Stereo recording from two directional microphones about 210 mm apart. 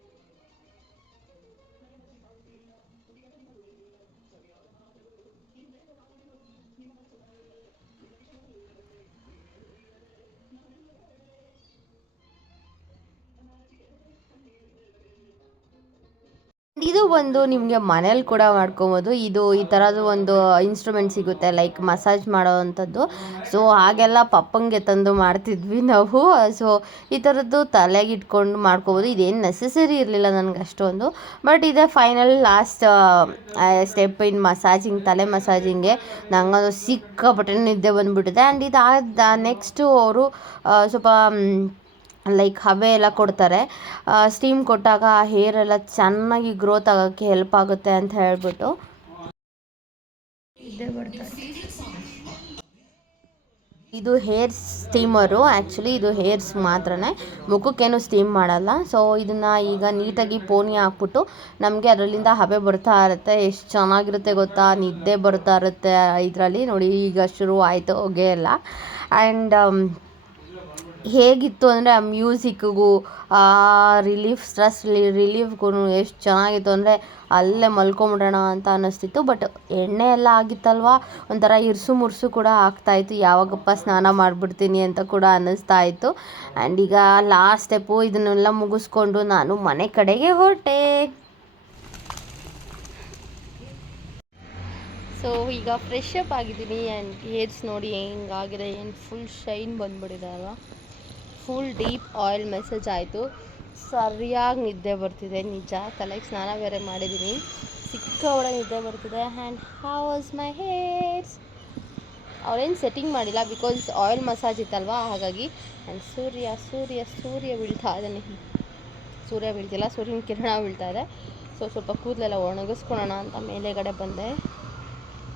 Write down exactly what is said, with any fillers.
ಇದು ಒಂದು ನಿಮಗೆ ಮನೇಲಿ ಕೂಡ ಮಾಡ್ಕೊಬೋದು. ಇದು ಈ ಥರದ್ದು ಒಂದು ಇನ್ಸ್ಟ್ರೂಮೆಂಟ್ ಸಿಗುತ್ತೆ ಲೈಕ್ ಮಸಾಜ್ ಮಾಡೋ ಅಂಥದ್ದು. ಸೊ ಹಾಗೆಲ್ಲ ಪಪ್ಪಂಗೆ ತಂದು ಮಾಡ್ತಿದ್ವಿ ನಾವು. ಸೊ ಈ ಥರದ್ದು ತಲೆಗೆ ಇಟ್ಕೊಂಡು ಮಾಡ್ಕೊಬೋದು. ಇದೇನು ನೆಸೆಸರಿ ಇರಲಿಲ್ಲ ನನಗೆ ಅಷ್ಟೊಂದು, ಬಟ್ ಇದೇ final last step in massaging, ತಲೆ ಮಸಾಜಿಂಗೆ ನಂಗದು ಸಿಕ್ಕಾಪಟ್ಟೆ ನಿದ್ದೆ ಬಂದುಬಿಟ್ಟಿದೆ. ಆ್ಯಂಡ್ ಇದಾದ ನೆಕ್ಸ್ಟು ಅವರು ಸ್ವಲ್ಪ ಲೈಕ್ ಹಬೆ ಎಲ್ಲ ಕೊಡ್ತಾರೆ. ಸ್ಟೀಮ್ ಕೊಟ್ಟಾಗ ಹೇರ್ ಎಲ್ಲ ಚೆನ್ನಾಗಿ ಗ್ರೋತ್ ಆಗೋಕ್ಕೆ ಹೆಲ್ಪ್ ಆಗುತ್ತೆ ಅಂತ ಹೇಳ್ಬಿಟ್ಟು ಇದು ಹೇರ್ ಸ್ಟೀಮರು. ಆ್ಯಕ್ಚುಲಿ ಇದು ಹೇರ್ಸ್ ಮಾತ್ರನೇ, ಮುಖಕ್ಕೇನು ಸ್ಟೀಮ್ ಮಾಡಲ್ಲ. ಸೊ ಇದನ್ನು ಈಗ ನೀಟಾಗಿ ಪೋನಿ ಹಾಕ್ಬಿಟ್ಟು ನಮಗೆ ಅದರಲ್ಲಿಂದ ಹಬೆ ಬರ್ತಾ ಇರುತ್ತೆ. ಎಷ್ಟು ಚೆನ್ನಾಗಿರುತ್ತೆ ಗೊತ್ತಾ, ನಿದ್ದೆ ಬರ್ತಾ ಇರುತ್ತೆ ಇದರಲ್ಲಿ. ನೋಡಿ ಈಗ ಶುರು ಆಯಿತು ಹೊಗೆ ಎಲ್ಲ. ಆ್ಯಂಡ್ ಹೇಗಿತ್ತು ಅಂದರೆ ಆ ಮ್ಯೂಸಿಕ್ಗೂ ರಿಲೀಫ್, ಸ್ಟ್ರೆಸ್ ರಿಲೀಫ್ಗೂ ಎಷ್ಟು ಚೆನ್ನಾಗಿತ್ತು ಅಂದರೆ ಅಲ್ಲೇ ಮಲ್ಕೊಂಬಿಡೋಣ ಅಂತ ಅನ್ನಿಸ್ತಿತ್ತು. ಬಟ್ ಎಣ್ಣೆ ಎಲ್ಲ ಆಗಿತ್ತಲ್ವ, ಒಂಥರ ಇರ್ಸು ಮುರ್ಸು ಕೂಡ ಆಗ್ತಾಯಿತ್ತು. ಯಾವಾಗಪ್ಪ ಸ್ನಾನ ಮಾಡಿಬಿಡ್ತೀನಿ ಅಂತ ಕೂಡ ಅನ್ನಿಸ್ತಾ ಇತ್ತು. ಆ್ಯಂಡ್ ಈಗ ಲಾಸ್ಟ್ ಸ್ಟೆಪ್ಪು, ಇದನ್ನೆಲ್ಲ ಮುಗಿಸ್ಕೊಂಡು ನಾನು ಮನೆ ಕಡೆಗೆ ಹೊರಟೆ. ಸೊ ಈಗ ಫ್ರೆಶ್ ಅಪ್ ಆಗಿದ್ದೀನಿ. ಆ್ಯಂಡ್ ಹೇರ್ಸ್ ನೋಡಿ ಹೆಂಗಾಗಿದೆ, ಏನು ಫುಲ್ ಶೈನ್ ಬಂದುಬಿಟ್ಟಿದೆ ಅಲ್ವಾ. ಫುಲ್ ಡೀಪ್ ಆಯಿಲ್ ಮೆಸೇಜ್ ಆಯಿತು. ಸರಿಯಾಗಿ ನಿದ್ದೆ ಬರ್ತಿದೆ ನಿಜ. ತಲೆಗೆ ಸ್ನಾನ ಬೇರೆ ಮಾಡಿದ್ದೀನಿ, ಸಿಕ್ಕ ಒಳಗೆ ನಿದ್ದೆ ಬರ್ತಿದೆ. And how was my hairs? ಅವ್ರೇನು ಸೆಟ್ಟಿಂಗ್ ಮಾಡಿಲ್ಲ ಬಿಕಾಸ್ ಆಯಿಲ್ ಮಸಾಜ್ ಇತ್ತಲ್ವ, ಹಾಗಾಗಿ. ಆ್ಯಂಡ್ ಸೂರ್ಯ ಸೂರ್ಯ ಸೂರ್ಯ ಬೀಳ್ತಾ ಇದ್ದಾನೆ. ಸೂರ್ಯ ಬೀಳ್ತಿಲ್ಲ, ಸೂರ್ಯನ ಕಿರಣ ಬೀಳ್ತಾ ಇದೆ. ಸೊ ಸ್ವಲ್ಪ ಕೂದಲೆಲ್ಲ ಒಣಗಿಸ್ಕೊಳೋಣ ಅಂತ ಮೇಲೆಗಡೆ ಬಂದೆ.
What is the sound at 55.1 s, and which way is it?
A woman's voice, 25° right (ahead or behind).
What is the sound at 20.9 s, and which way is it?
A woman's voice, 20° right (ahead or behind).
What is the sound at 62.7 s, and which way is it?
A woman's voice, 20° right (ahead or behind).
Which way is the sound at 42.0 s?
20° right (ahead or behind).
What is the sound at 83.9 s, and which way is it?
A woman's voice, 15° right (ahead or behind).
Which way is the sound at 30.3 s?
5° right (ahead or behind).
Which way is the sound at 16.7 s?
20° right (ahead or behind).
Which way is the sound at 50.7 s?
10° left (ahead or behind).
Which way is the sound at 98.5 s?
Centre (ahead or behind).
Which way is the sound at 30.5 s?
20° right (ahead or behind).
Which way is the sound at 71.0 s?
20° right (ahead or behind).